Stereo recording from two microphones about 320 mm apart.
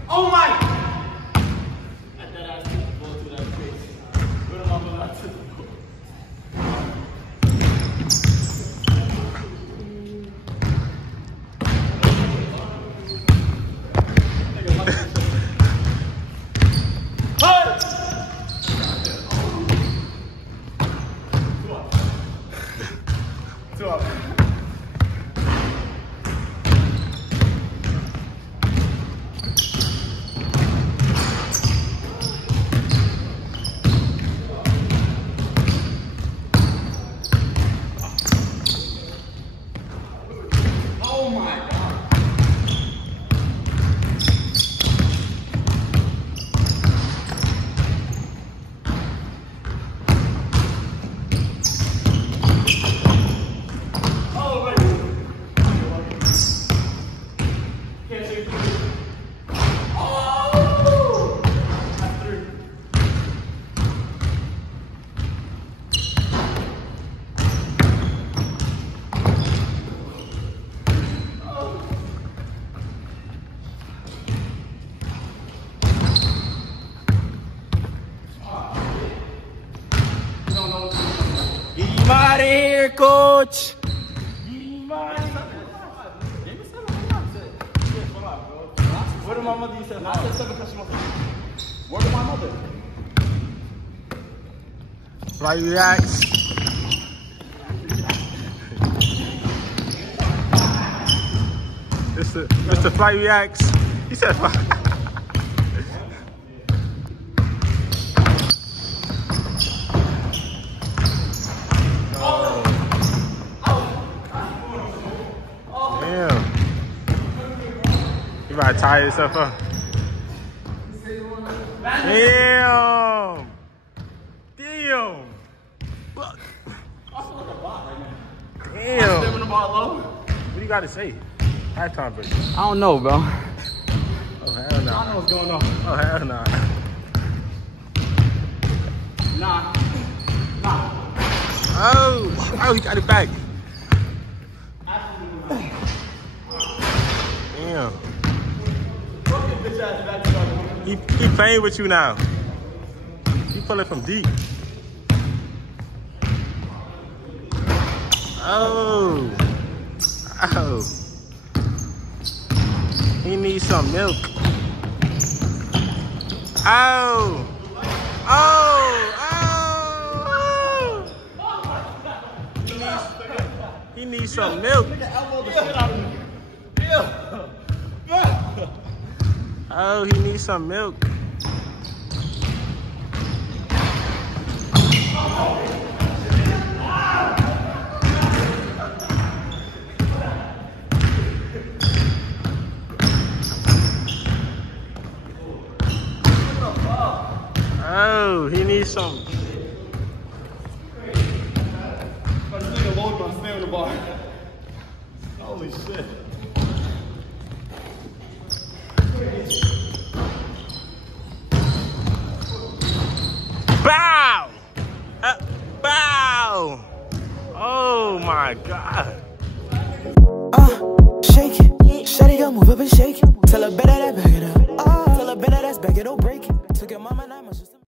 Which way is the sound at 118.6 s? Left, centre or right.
Centre.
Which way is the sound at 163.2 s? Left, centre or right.
Centre.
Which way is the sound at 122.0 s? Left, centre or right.
Centre.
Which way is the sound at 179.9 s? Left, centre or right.
Centre.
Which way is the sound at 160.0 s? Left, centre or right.
Centre.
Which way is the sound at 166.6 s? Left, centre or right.
Centre.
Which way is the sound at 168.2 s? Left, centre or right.
Centre.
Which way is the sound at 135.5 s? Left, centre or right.
Centre.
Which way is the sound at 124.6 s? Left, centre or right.
Centre.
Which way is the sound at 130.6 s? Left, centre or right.
Centre.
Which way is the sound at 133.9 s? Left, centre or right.
Right.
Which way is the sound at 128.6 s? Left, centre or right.
Centre.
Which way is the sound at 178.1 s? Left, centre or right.
Right.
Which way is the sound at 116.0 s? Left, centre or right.
Right.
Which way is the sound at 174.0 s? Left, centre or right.
Centre.